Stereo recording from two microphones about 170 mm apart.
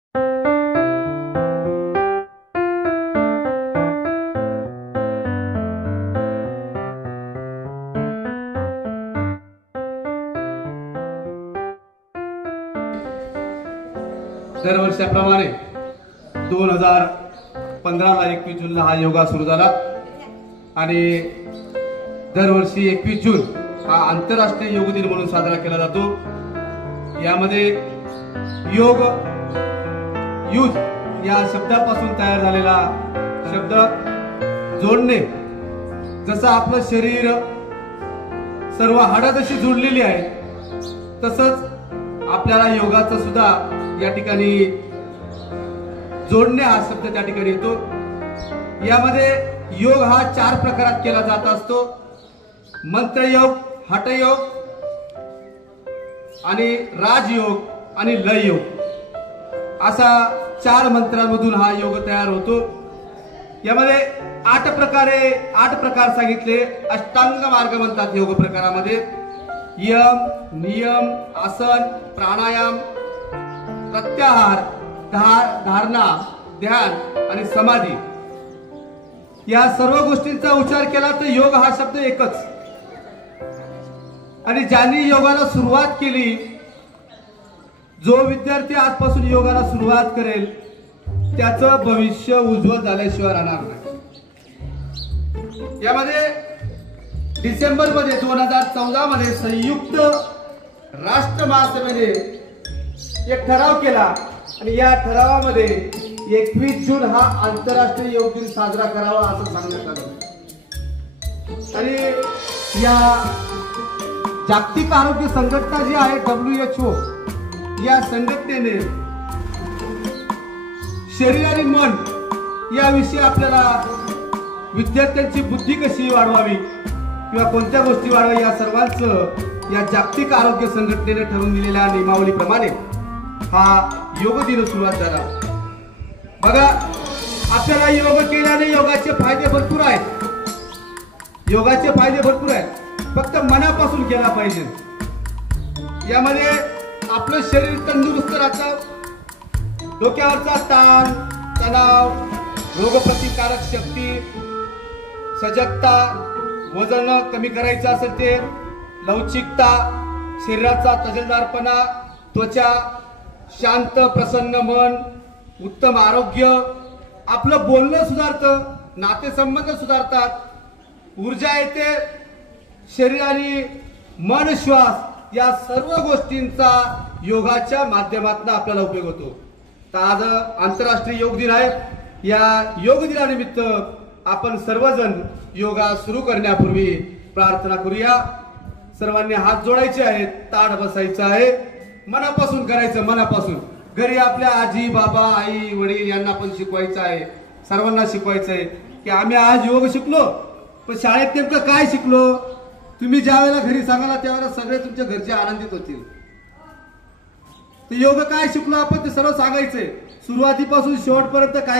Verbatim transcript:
दरवर्षाप्रमाणे दोन हजार पंधराला एकवीस जूनला हा योगा सुरू झाला आणि दरवर्षी एकवीस जून हा आंतरराष्ट्रीय योग दिन म्हणून साजरा केला जातो। यामध्ये योग यूज या शब्दापासून तयार झालेला शब्द जोडणे, जसं आपलं शरीर सर्व हाडं जशी जोडलेली आहे तसंच आपल्याला योगाचं सुद्धा या ठिकाणी जोडणे हा शब्द त्या ठिकाणी येतो। यामध्ये योग हा चार प्रकारात केला जात असतो। मंत्रयोग, हठयोग आणि राजयोग आणि लययोग असा चार मंत्रांमधून हा योग तयार होतो। यामध्ये आठ प्रकारे आठ प्रकार सांगितले। अष्टांग मार्ग म्हणतात योग प्रकारामध्ये। यम, नियम, आसन, प्राणायाम, प्रत्याहार, धारणा, ध्यान आणि समाधी या सर्व गोष्टींचा उच्चार केला तर योग हा शब्द एकच। आणि ज्यांनी योगाला सुरुवात केली, जो विद्यार्थी आजपासून योगाला सुरुवात करेल त्याचं भविष्य उज्ज्वल झाल्याशिवाय राहणार नाही। यामध्ये डिसेंबर मध्ये दोन हजार चौदा मध्ये संयुक्त राष्ट्र महासभेने एक ठराव केला आणि या ठरावामध्ये एकवीस जून हा आंतरराष्ट्रीय योग दिन साजरा करावा असं सांगण्यात आलं। आणि या जागतिक आरोग्य संघटना जी आहे डब्ल्यू एच ओ या संघटनेने शरीर आणि मन याविषयी आपल्याला विद्यार्थ्यांची बुद्धी कशी वाढवावी किंवा कोणत्या गोष्टी वाढवावी या सर्वांचं या जागतिक आरोग्य संघटनेने ठरवून दिलेल्या नियमावलीप्रमाणे हा योग दिन सुरुवात झाला। बघा, आपल्याला योग केल्याने योगाचे फायदे भरपूर आहेत। योगाचे फायदे भरपूर आहेत, फक्त मनापासून केला पाहिजे। यामध्ये आपलं शरीर तंदुरुस्त राहतं, डोक्यावरचा ताण तणाव, रोगप्रतिकारक शक्ती, सजगता, वजन कमी करायचं असेल ते, लवचिकता, शरीराचा तजेलदारपणा, त्वचा, शांत प्रसन्न मन, उत्तम आरोग्य, आपलं बोलणं सुधारतं, नातेसंबंध सुधारतात, ऊर्जा येते, शरीर आणि मन श्वास या सर्व गोष्टींचा योगाच्या माध्यमातून आपल्याला उपयोग होतो। तर आज आंतरराष्ट्रीय योग दिन आहे। या योग दिनानिमित्त आपण सर्वजण योगा सुरू करण्यापूर्वी प्रार्थना करूया। सर्वांनी हात जोडायचे आहेत, ताठ बसायचं आहे, मनापासून करायचं, मनापासून। घरी आपल्या आजी बाबा आई वडील यांना पण शिकवायचं आहे, सर्वांना शिकवायचं आहे की आम्ही आज योग शिकलो, पण शाळेत नेमकं काय शिकलो। तुम्ही ज्या वेळेला घरी सांगाल त्यावेळेला सगळे तुमच्या घरचे आनंदित होतील। योग काय शिकलो आपण ते सर्व सांगायचंय, सुरुवातीपासून शेवटपर्यंत काय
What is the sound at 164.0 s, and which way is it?
Music, 65° left (ahead or behind).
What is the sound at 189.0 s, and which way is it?
A man's voice, 60° left (ahead or behind).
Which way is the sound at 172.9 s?
65° left (ahead or behind).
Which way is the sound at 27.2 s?
70° left (ahead or behind).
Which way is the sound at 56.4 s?
65° left (ahead or behind).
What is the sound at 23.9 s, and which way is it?
Speech, 65° left (ahead or behind).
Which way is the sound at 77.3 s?
70° left (ahead or behind).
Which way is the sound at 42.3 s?
65° left (ahead or behind).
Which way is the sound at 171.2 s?
70° left (ahead or behind).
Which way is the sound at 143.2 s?
65° left (ahead or behind).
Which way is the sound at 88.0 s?
60° left (ahead or behind).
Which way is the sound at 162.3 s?
70° left (ahead or behind).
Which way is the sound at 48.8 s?
65° left (ahead or behind).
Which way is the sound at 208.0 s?
55° left (ahead or behind).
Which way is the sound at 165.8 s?
70° left (ahead or behind).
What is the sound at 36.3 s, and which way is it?
Speech, 60° left (ahead or behind).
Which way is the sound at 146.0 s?
65° left (ahead or behind).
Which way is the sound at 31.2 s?
65° left (ahead or behind).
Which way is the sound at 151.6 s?
70° left (ahead or behind).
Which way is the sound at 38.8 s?
65° left (ahead or behind).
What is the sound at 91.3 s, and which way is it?
A man's voice, 65° left (ahead or behind).